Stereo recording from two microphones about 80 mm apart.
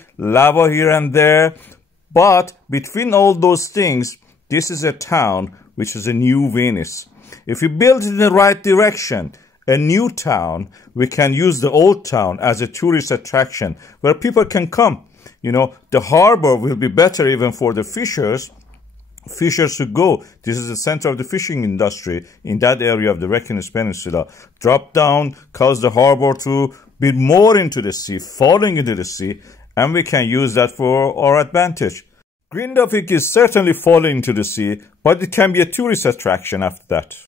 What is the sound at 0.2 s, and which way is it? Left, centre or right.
Speech, left.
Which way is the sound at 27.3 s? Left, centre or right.
Left.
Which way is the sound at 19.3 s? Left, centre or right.
Left.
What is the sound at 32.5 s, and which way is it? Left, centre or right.
Speech, left.